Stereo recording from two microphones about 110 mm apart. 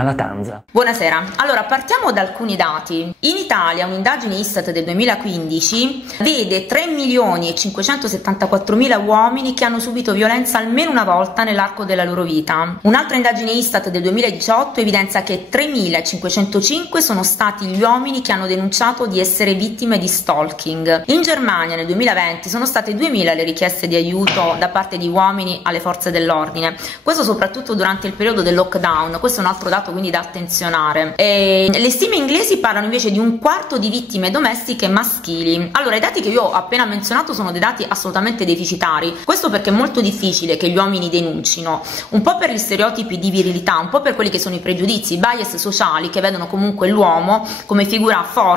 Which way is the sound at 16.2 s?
20° right (ahead or behind).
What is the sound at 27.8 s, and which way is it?
Speech, 15° right (ahead or behind).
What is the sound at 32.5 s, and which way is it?
A woman's voice, 20° right (ahead or behind).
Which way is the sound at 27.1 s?
25° right (ahead or behind).